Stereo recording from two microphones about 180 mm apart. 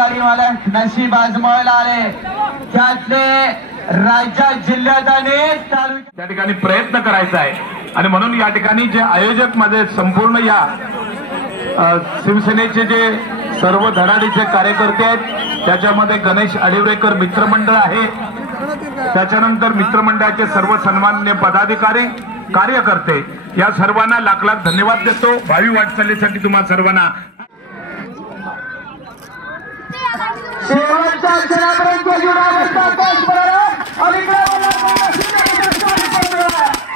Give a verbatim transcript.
नशीब आजमावला आले त्यातले राज्यात जिल्ह्यात अनेक त्या ठिकाणी प्रयत्न करायचा आहे आणि म्हणून या ठिकाणी जे आयोजक माझे संपूर्ण या शिवसेनेचे जे सर्व धडाडीचे कार्यकर्ते आहेत त्याच्यामध्ये गणेश आडिवरेकर मित्रमंडळ आहे, त्याच्यानंतर मित्रमंडळाचे सर्व सन्माननीय पदाधिकारी कार्यकर्ते या सर्वांना लाख लाख धन्यवाद देतो। भावी वाटचालीसाठी तुम्हा सर्वांना शेवटच्या क्षणापर्यंत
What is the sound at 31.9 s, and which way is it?
A man's voice, 25° left (ahead or behind).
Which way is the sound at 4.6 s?
35° right (ahead or behind).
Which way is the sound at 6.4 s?
10° right (ahead or behind).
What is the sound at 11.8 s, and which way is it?
A man's voice, 25° right (ahead or behind).